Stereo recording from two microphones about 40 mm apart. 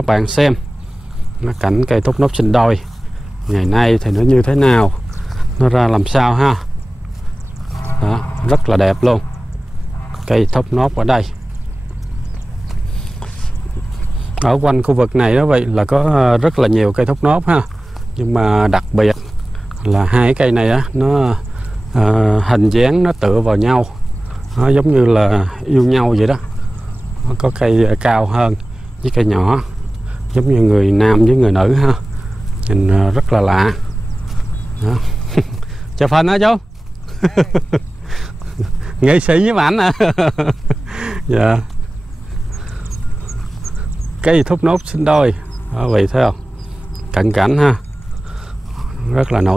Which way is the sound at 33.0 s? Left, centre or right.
Centre.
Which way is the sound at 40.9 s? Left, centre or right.
Centre.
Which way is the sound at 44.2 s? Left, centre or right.
Right.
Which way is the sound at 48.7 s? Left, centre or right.
Centre.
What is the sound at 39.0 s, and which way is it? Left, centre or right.
Speech, right.